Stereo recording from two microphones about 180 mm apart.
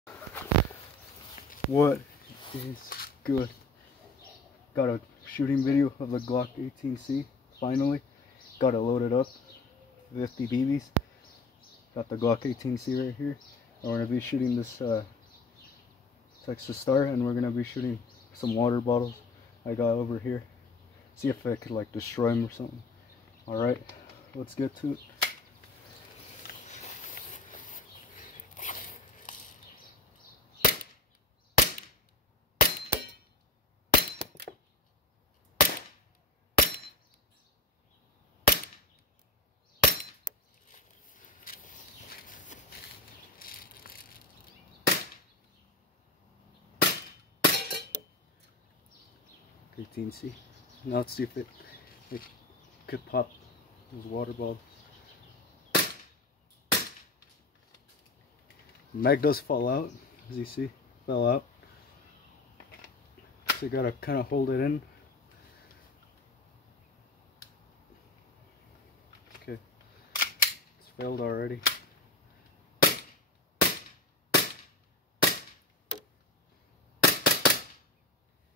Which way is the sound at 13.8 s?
15° left (ahead or behind).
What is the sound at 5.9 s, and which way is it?
Speech, 35° left (ahead or behind).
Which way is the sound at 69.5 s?
60° left (ahead or behind).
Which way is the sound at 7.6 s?
50° left (ahead or behind).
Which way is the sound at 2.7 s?
55° left (ahead or behind).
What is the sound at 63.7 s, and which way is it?
Speech, 60° left (ahead or behind).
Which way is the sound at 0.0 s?
10° left (ahead or behind).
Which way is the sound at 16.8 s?
15° left (ahead or behind).